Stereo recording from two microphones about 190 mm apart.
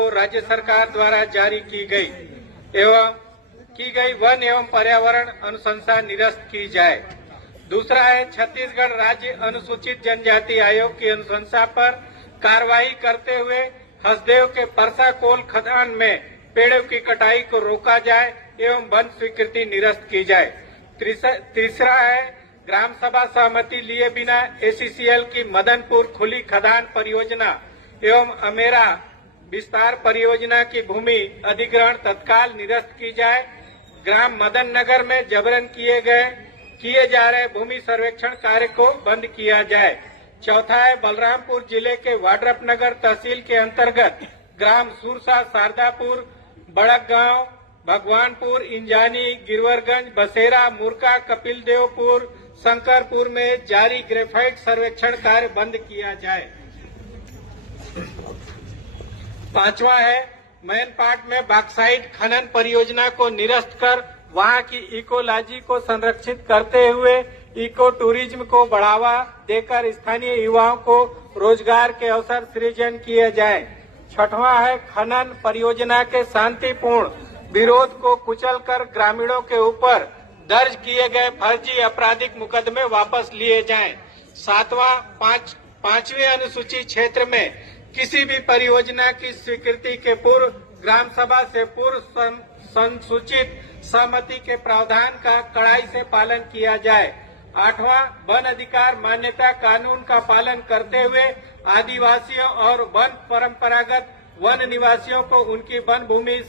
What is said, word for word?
राज्य सरकार द्वारा जारी की गई एवं की गई वन एवं पर्यावरण अनुशंसा निरस्त की जाए। दूसरा है छत्तीसगढ़ राज्य अनुसूचित जनजाति आयोग की अनुशंसा पर कार्रवाई करते हुए हसदेव के परसाकोल खदान में पेड़ों की कटाई को रोका जाए एवं वन स्वीकृति निरस्त की जाए। तीसरा है ग्राम सभा सहमति लिए बिना एसीसीएल की मदनपुर खुली खदान परियोजना एवं अमेरा विस्तार परियोजना की भूमि अधिग्रहण तत्काल निरस्त की जाए। ग्राम मदन नगर में जबरन किए गए किए जा रहे भूमि सर्वेक्षण कार्य को बंद किया जाए। चौथा है बलरामपुर जिले के वाड्रफनगर तहसील के अंतर्गत ग्राम सुरसा, शारदापुर, बड़कगांव, भगवानपुर, इंजानी, गिरवरगंज, बसेरा, मुरका, कपिलदेवपुर, शंकरपुर में जारी ग्रेफाइट सर्वेक्षण कार्य बंद किया जाए। पांचवा है मैनपाट में बॉक्साइट खनन परियोजना को निरस्त कर वहां की इकोलॉजी को संरक्षित करते हुए इको टूरिज्म को बढ़ावा देकर स्थानीय युवाओं को रोजगार के अवसर सृजन किए जाए। छठवां है खनन परियोजना के शांतिपूर्ण विरोध को कुचलकर ग्रामीणों के ऊपर दर्ज किए गए फर्जी आपराधिक मुकदमे वापस लिए जाएं। सातवां पांच पांचवें अनुसूचित क्षेत्र में किसी भी परियोजना की स्वीकृति के पूर्व ग्राम सभा से पूर्व संसूचित सहमति के प्रावधान का कड़ाई से पालन किया जाए। आठवां वन अधिकार मान्यता कानून का पालन करते हुए आदिवासियों और वन परंपरागत वन निवासियों को उनकी वन भूमि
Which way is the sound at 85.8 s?
50° left (ahead or behind).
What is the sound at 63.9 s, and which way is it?
A man's voice, 15° left (ahead or behind).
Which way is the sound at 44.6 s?
85° left.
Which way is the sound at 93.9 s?
70° left (ahead or behind).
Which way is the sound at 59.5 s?
70° left (ahead or behind).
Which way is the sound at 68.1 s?
Centre (ahead or behind).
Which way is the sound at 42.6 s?
85° left.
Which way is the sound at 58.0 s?
70° left (ahead or behind).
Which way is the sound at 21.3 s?
75° left (ahead or behind).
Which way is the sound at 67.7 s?
25° right (ahead or behind).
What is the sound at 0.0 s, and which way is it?
A man's voice, 70° left (ahead or behind).